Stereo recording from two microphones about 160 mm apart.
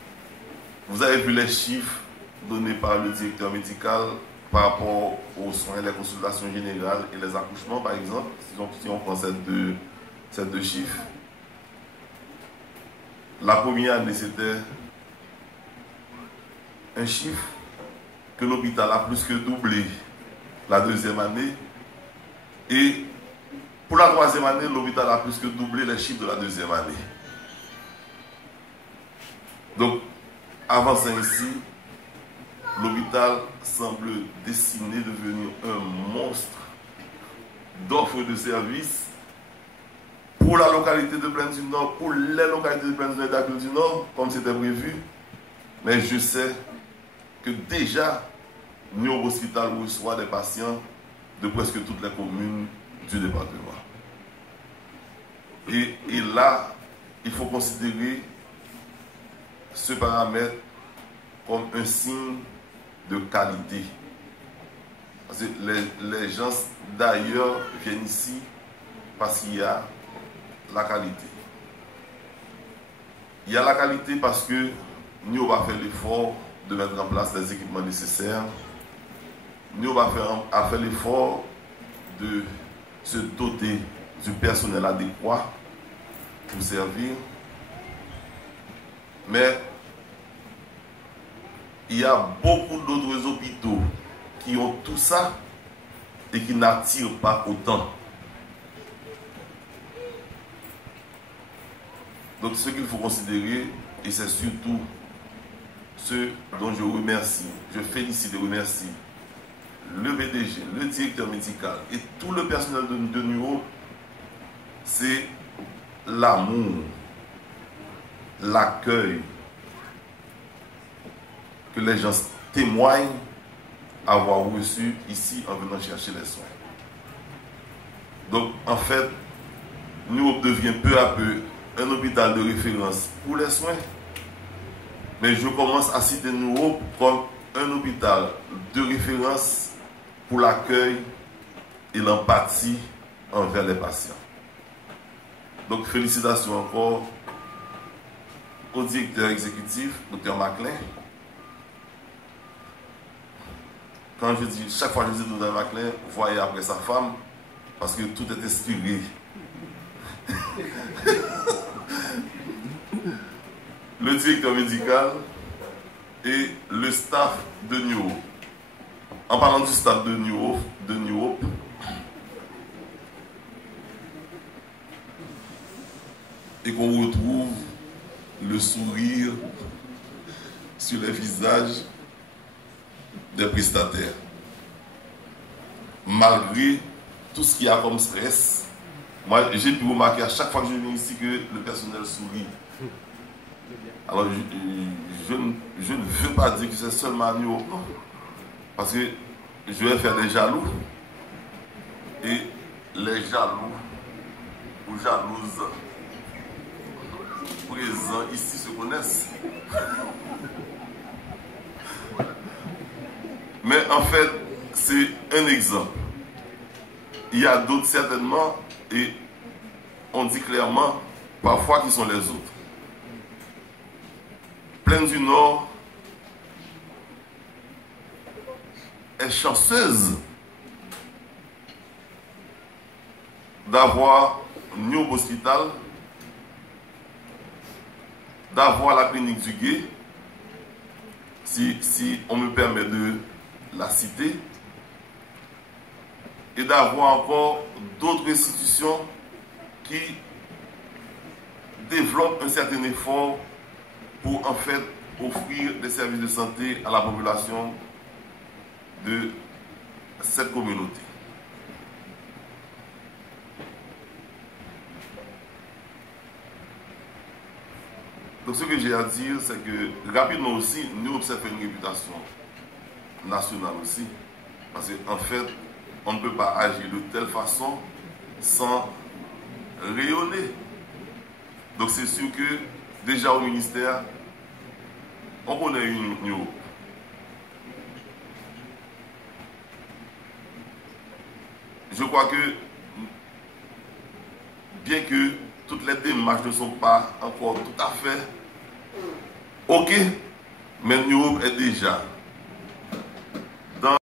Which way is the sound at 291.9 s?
10° right (ahead or behind).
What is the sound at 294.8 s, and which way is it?
A man's voice, 10° right (ahead or behind).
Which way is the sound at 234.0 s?
10° right (ahead or behind).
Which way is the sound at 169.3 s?
10° right (ahead or behind).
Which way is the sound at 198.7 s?
10° right (ahead or behind).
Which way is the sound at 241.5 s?
10° right (ahead or behind).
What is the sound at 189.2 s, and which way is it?
A man's voice, 5° left (ahead or behind).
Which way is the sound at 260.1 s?
10° right (ahead or behind).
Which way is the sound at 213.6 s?
10° right (ahead or behind).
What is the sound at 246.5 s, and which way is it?
Speech, 10° right (ahead or behind).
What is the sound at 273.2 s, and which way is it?
A man's voice, 10° right (ahead or behind).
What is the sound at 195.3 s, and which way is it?
A man's voice, 10° right (ahead or behind).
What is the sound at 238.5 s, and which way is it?
Speech, 10° right (ahead or behind).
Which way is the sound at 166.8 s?
10° right (ahead or behind).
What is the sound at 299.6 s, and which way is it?
A man's voice, 10° right (ahead or behind).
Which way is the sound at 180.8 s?
75° left (ahead or behind).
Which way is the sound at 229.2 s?
10° right (ahead or behind).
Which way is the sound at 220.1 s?
10° right (ahead or behind).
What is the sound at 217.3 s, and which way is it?
A man's voice, 10° right (ahead or behind).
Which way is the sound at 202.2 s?
10° right (ahead or behind).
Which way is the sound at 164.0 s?
10° right (ahead or behind).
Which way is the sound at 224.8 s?
10° right (ahead or behind).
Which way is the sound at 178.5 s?
75° left (ahead or behind).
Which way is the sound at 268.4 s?
10° right (ahead or behind).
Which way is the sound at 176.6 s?
75° left (ahead or behind).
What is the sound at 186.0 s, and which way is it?
A man's voice, 65° left (ahead or behind).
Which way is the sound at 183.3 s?
80° left.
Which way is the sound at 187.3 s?
35° left (ahead or behind).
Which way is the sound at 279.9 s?
10° right (ahead or behind).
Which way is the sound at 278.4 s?
10° right (ahead or behind).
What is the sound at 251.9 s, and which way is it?
Speech, 10° right (ahead or behind).